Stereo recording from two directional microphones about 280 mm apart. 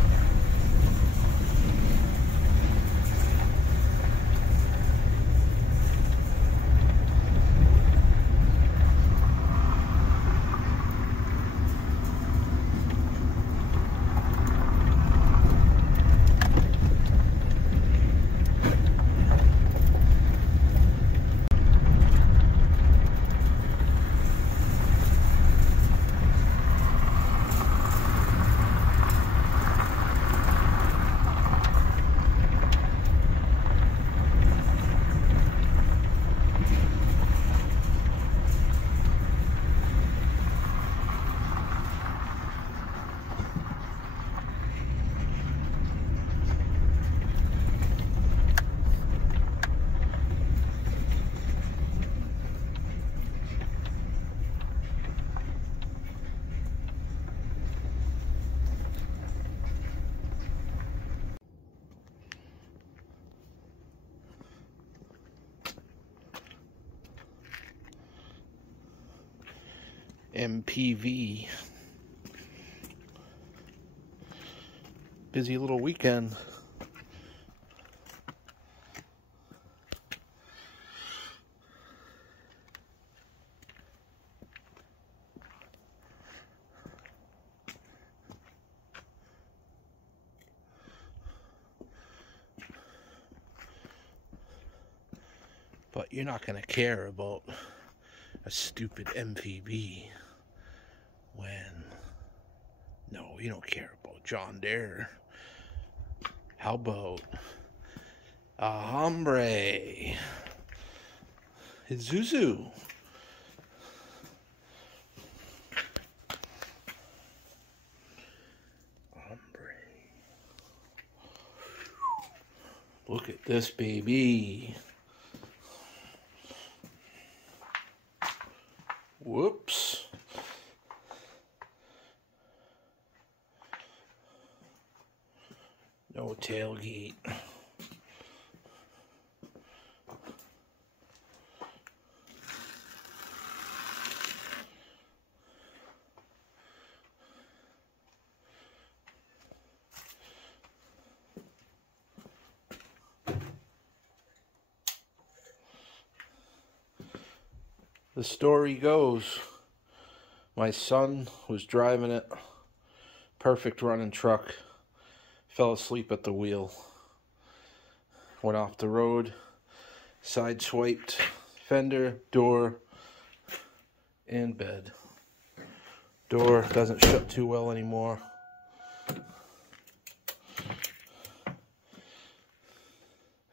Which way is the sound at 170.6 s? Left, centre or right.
Centre.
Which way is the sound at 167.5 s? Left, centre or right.
Centre.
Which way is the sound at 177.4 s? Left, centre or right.
Centre.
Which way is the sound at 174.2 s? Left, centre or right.
Centre.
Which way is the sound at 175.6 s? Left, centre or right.
Centre.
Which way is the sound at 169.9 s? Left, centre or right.
Centre.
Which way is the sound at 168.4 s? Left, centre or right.
Centre.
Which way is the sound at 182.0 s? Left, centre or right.
Centre.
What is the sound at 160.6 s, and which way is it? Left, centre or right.
Speech, centre.